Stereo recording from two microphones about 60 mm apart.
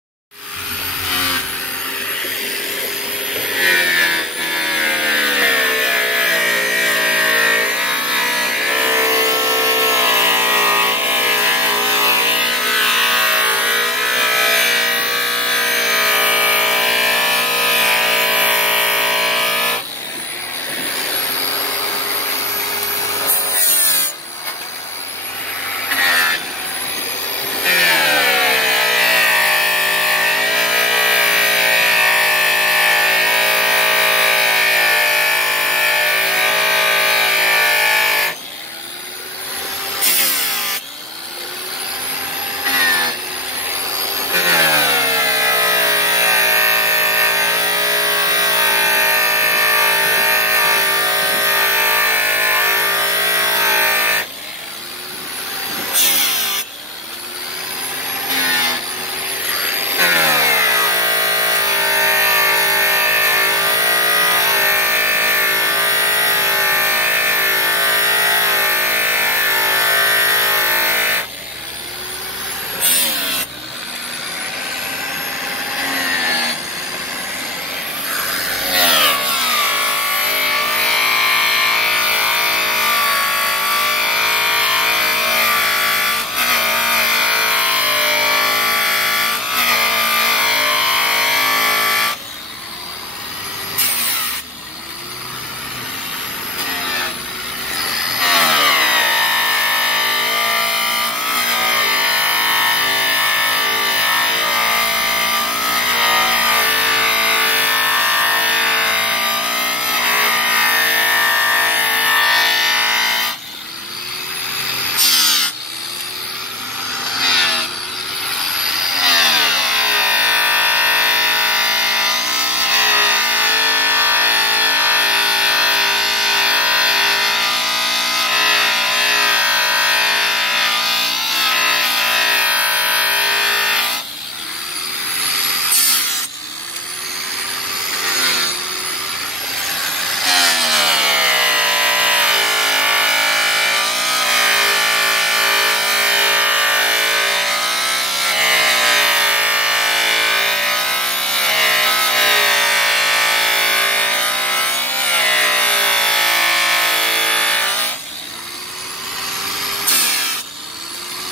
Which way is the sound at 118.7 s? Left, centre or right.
Centre.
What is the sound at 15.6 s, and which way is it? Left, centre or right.
Music, centre.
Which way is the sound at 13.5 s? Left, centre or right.
Right.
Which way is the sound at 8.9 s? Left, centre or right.
Right.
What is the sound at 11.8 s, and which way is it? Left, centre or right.
Music, right.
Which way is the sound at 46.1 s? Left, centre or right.
Right.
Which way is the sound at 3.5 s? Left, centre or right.
Centre.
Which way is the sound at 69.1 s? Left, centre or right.
Right.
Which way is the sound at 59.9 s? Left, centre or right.
Right.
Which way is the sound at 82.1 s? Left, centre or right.
Centre.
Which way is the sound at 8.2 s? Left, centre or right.
Centre.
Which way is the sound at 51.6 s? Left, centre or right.
Right.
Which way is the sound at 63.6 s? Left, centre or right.
Right.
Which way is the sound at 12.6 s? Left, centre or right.
Centre.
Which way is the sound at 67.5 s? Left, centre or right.
Right.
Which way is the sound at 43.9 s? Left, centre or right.
Right.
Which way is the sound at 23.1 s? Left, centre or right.
Left.